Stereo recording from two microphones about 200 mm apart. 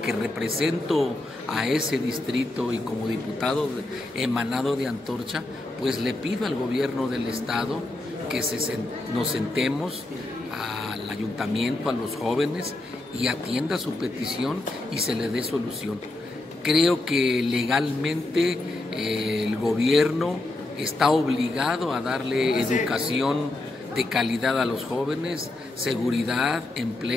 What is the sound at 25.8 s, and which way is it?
A man's voice, centre (ahead or behind).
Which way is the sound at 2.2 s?
65° right (ahead or behind).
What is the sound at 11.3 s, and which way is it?
Speech, centre (ahead or behind).